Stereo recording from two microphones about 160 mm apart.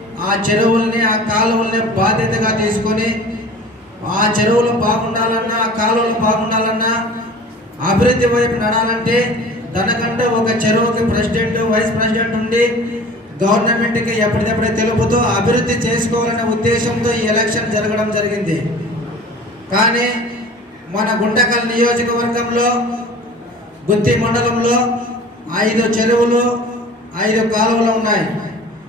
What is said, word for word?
ఆ చెరువుల్ని ఆ కాలువల్ని బాధ్యతగా తీసుకొని ఆ చెరువులు బాగుండాలన్నా ఆ కాలువలు బాగుండాలన్నా అభివృద్ధి వైపు నడాలంటే దానికంటే ఒక చెరువుకి ప్రెసిడెంట్ వైస్ ప్రెసిడెంట్ ఉండి గవర్నమెంట్కి ఎప్పటికప్పుడు తెలుపుతూ అభివృద్ధి చేసుకోవాలనే ఉద్దేశంతో ఈ ఎలక్షన్ జరగడం జరిగింది. కానీ మన గుంటకల్ నియోజకవర్గంలో గుత్తి మండలంలో ఐదు చెరువులు ఐదు కాలువలు ఉన్నాయి.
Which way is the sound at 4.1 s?
60° right (ahead or behind).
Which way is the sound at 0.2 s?
60° right (ahead or behind).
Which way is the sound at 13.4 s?
60° right (ahead or behind).